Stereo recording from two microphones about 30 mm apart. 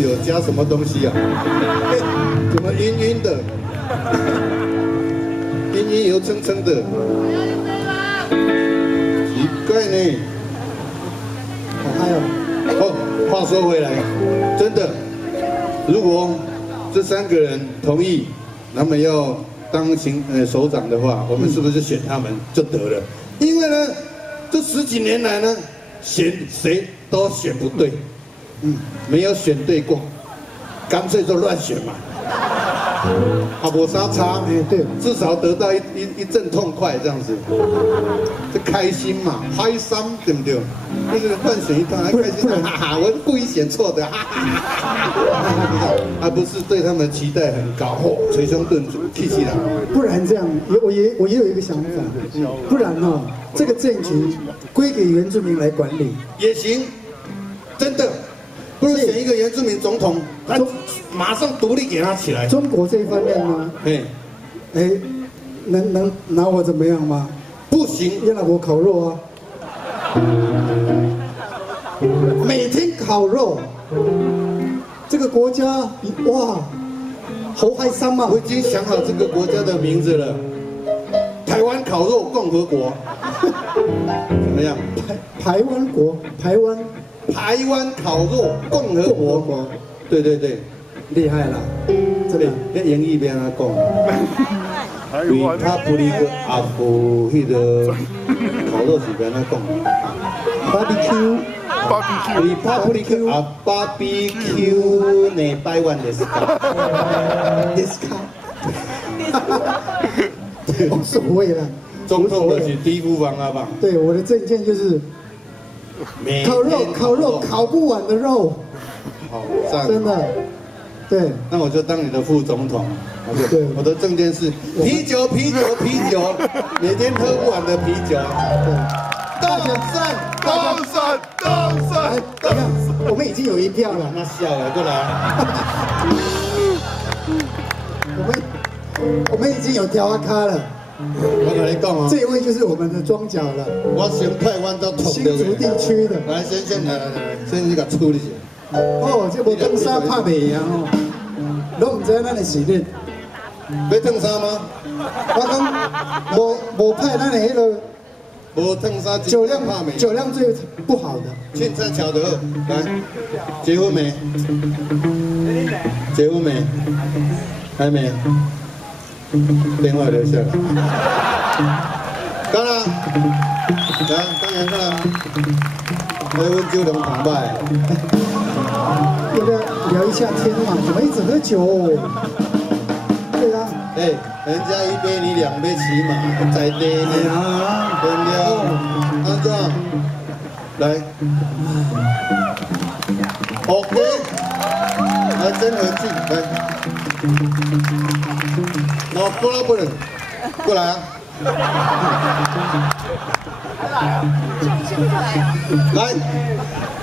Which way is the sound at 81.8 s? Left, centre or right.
Left.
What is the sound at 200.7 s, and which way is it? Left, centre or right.
Speech, left.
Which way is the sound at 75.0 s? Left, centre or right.
Left.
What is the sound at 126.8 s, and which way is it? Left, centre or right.
Speech, left.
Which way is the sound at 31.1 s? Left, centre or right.
Centre.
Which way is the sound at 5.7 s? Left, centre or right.
Centre.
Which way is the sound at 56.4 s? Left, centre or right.
Left.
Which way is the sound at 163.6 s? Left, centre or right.
Left.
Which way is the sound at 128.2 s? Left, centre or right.
Centre.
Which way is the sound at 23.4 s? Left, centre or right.
Left.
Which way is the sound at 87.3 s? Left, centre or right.
Centre.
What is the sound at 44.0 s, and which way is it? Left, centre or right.
A man's voice, centre.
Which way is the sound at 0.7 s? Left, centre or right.
Left.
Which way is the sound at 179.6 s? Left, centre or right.
Centre.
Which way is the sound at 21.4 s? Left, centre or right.
Left.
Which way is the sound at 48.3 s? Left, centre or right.
Left.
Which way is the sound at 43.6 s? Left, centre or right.
Left.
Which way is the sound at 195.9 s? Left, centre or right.
Centre.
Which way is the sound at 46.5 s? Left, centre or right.
Centre.